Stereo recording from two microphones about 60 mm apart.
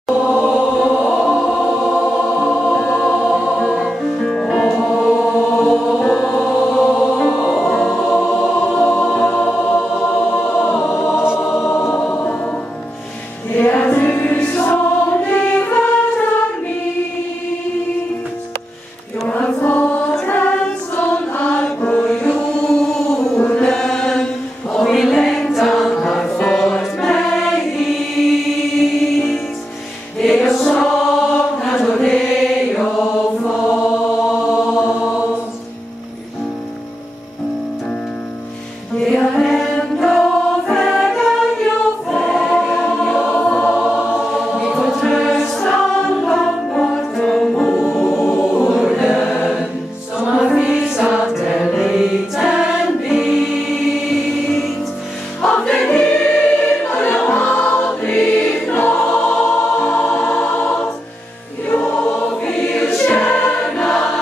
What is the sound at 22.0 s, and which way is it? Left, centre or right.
Music, centre.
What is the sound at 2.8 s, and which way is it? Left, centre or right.
Music, centre.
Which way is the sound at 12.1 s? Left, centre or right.
Left.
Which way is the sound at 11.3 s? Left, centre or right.
Left.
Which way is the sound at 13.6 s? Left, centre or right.
Left.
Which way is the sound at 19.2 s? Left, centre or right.
Left.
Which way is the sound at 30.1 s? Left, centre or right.
Centre.